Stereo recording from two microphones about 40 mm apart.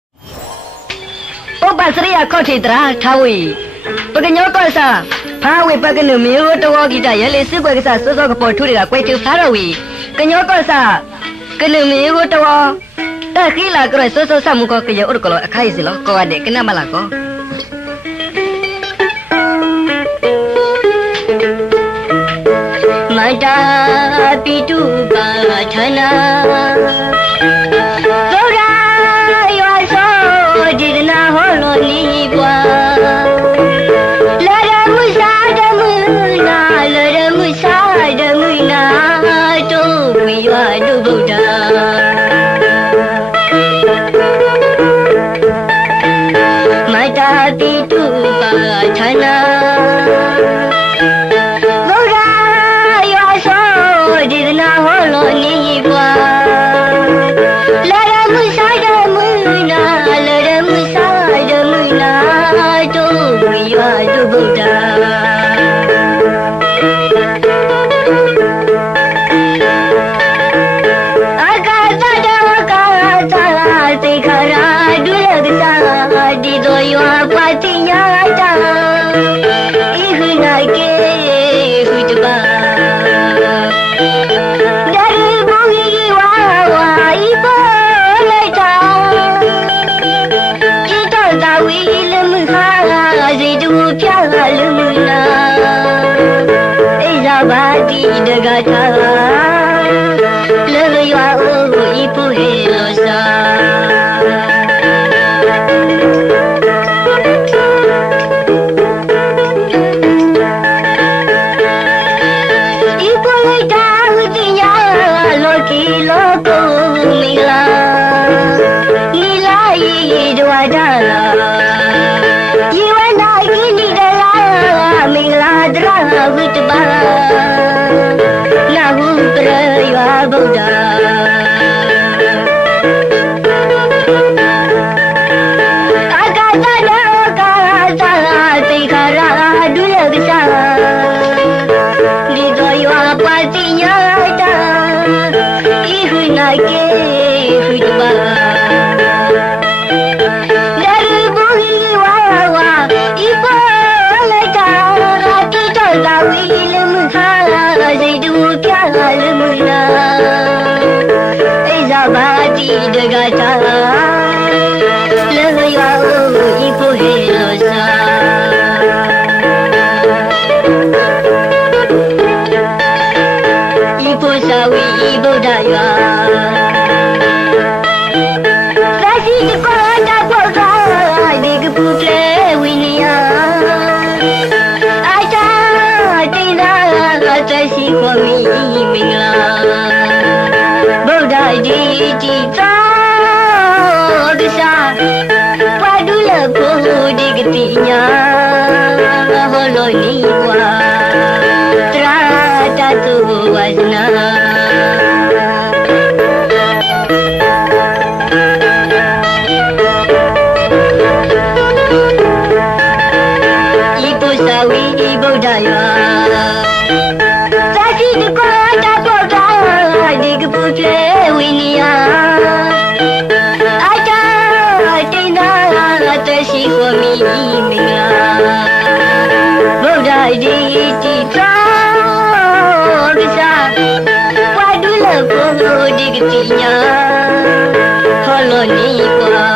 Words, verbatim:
Obasria Cotidra, Tawi. Paganosa, Pawi Paganumio, the Wagita, Yelly Sibasa, Sosa Portuga, quite to Parawi. Canosa, Canumio, the War. The Hila Grosso Samuco, Urco, a Kaisilo, Coade, Canamalaco. Mata pitu batana Sora yo so dirna holo nibwa Lara musa damuna lara musa damuna to wiwa du buddha Mata pitu batana Wadula po digtinya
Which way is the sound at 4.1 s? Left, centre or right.
Right.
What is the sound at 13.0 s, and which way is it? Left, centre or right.
Music, right.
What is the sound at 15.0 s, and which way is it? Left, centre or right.
Speech, centre.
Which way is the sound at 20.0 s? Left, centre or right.
Centre.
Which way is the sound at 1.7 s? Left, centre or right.
Right.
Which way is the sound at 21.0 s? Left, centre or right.
Centre.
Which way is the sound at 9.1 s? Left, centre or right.
Centre.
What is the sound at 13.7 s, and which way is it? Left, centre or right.
Speech, centre.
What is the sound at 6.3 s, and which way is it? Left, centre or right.
Speech, right.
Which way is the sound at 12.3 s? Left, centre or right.
Right.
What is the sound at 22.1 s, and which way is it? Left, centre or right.
Music, right.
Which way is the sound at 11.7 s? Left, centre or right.
Centre.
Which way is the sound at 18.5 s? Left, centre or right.
Centre.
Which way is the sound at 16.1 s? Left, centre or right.
Centre.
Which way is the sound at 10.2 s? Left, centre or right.
Right.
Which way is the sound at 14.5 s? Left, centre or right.
Right.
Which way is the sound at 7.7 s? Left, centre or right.
Right.